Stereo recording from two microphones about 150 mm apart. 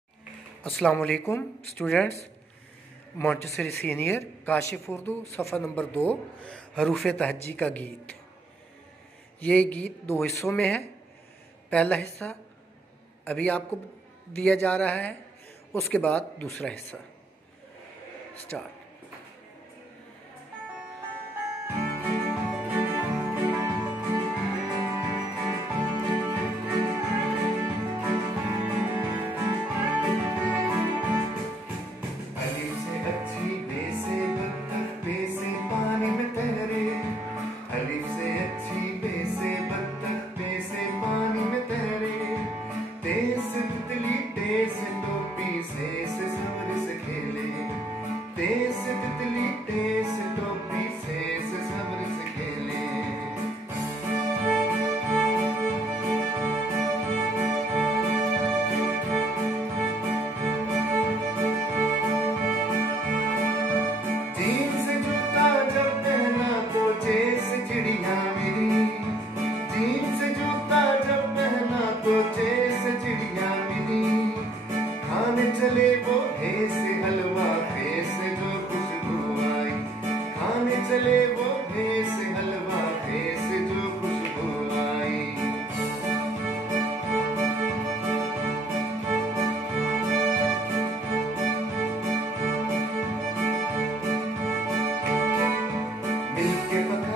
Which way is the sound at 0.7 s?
Centre (ahead or behind).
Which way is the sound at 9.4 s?
10° left (ahead or behind).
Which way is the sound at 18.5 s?
5° left (ahead or behind).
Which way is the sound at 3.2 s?
15° left (ahead or behind).